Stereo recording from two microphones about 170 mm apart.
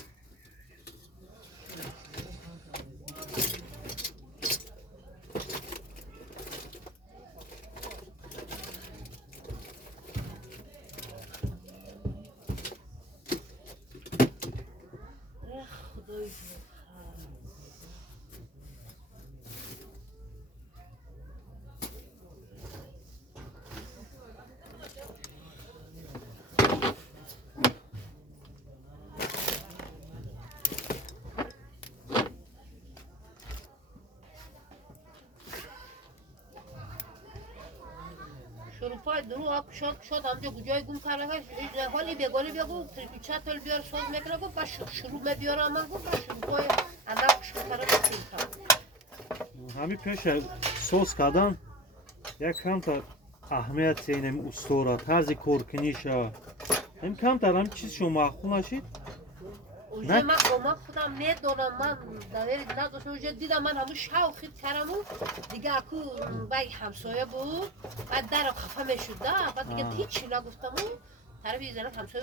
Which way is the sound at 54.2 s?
55° left (ahead or behind).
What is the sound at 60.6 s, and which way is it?
Speech, 45° right (ahead or behind).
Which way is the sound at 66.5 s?
50° right (ahead or behind).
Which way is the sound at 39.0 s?
45° right (ahead or behind).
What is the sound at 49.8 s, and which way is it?
Speech, 55° left (ahead or behind).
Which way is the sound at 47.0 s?
45° right (ahead or behind).